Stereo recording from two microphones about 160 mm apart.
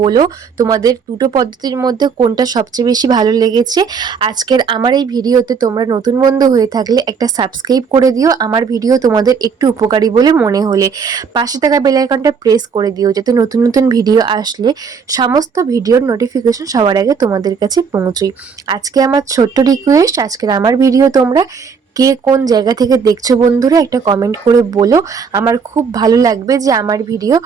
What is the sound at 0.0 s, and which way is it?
Speech, 25° right (ahead or behind).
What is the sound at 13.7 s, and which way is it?
Speech, 25° right (ahead or behind).